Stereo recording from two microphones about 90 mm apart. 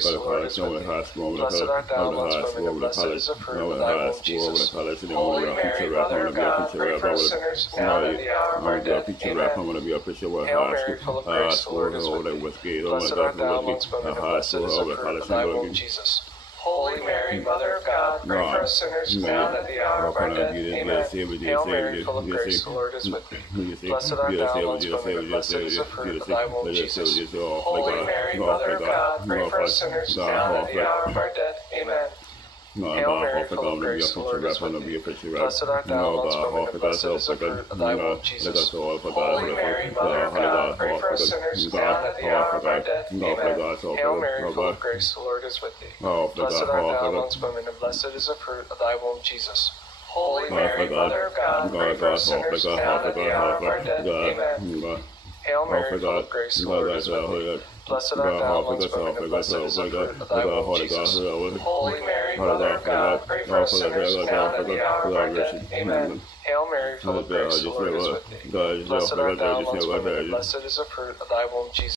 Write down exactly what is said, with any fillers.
Over the high school, over the high school, over the high school, over the high school, over the college, over the high school, over the college, and then over the picture rap, I'm gonna be a picture rap, over the over the picture rap, I'm gonna be a picture with high school, high school, over the Westgate, over the Westgate, high school, over the college, and over the Holy Mary, Mother of God, pray for us sinners now and at the hour of our death. Amen. Hail Mary, full of grace, the Lord is with thee. Blessed art thou amongst women, blessed is the fruit of thy womb, Jesus. Holy Mary, Mother of God, pray for us sinners now and at the hour of our death. Amen. Hail Mary, full of grace, the Lord is with thee. Blessed art thou amongst women, and blessed is the fruit of thy womb, Jesus. Holy Mary, Mother of God, pray for us sinners now and at the hour of our death. Amen. Hail Mary, full of grace, the Lord is with thee. Blessed art thou amongst women, and blessed is the fruit of thy womb, Jesus. Holy Mary, Mother of God, pray for us sinners now and at the hour of our death. Amen. Hail Mary, full of grace, the Lord is with thee. Blessed art thou amongst women, and blessed is the fruit of thy womb, Jesus. Holy Mary, Mother of God, pray for us sinners now and at the hour of our death. Amen. Hail Mary, full of grace, the Lord is with thee. Blessed art thou amongst women, and blessed is the fruit of thy womb, Jesus.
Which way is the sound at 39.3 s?
45° left (ahead or behind).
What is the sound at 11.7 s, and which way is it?
Speech, 50° left (ahead or behind).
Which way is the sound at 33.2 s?
45° left (ahead or behind).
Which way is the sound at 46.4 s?
50° left (ahead or behind).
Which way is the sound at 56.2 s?
50° left (ahead or behind).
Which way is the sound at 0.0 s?
55° left (ahead or behind).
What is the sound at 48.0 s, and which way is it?
Speech, 50° left (ahead or behind).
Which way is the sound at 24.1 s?
50° left (ahead or behind).